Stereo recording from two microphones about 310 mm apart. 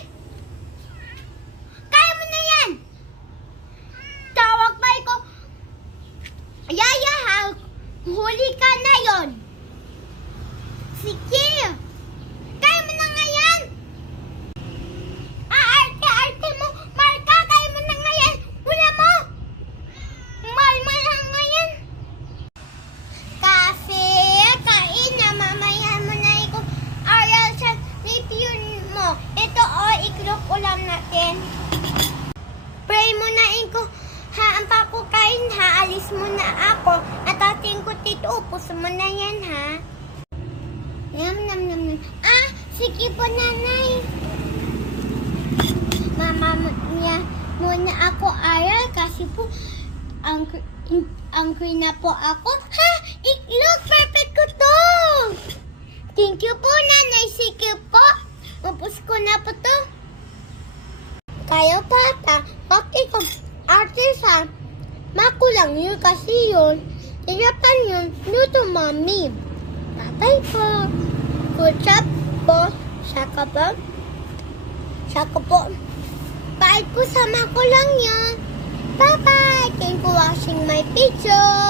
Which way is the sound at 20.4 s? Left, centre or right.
Centre.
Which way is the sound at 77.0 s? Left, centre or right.
Left.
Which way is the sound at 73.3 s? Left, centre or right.
Left.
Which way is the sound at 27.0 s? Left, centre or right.
Centre.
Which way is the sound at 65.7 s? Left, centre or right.
Centre.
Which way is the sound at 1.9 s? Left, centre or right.
Centre.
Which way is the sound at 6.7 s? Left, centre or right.
Centre.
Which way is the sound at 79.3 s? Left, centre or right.
Centre.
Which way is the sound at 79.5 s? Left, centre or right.
Left.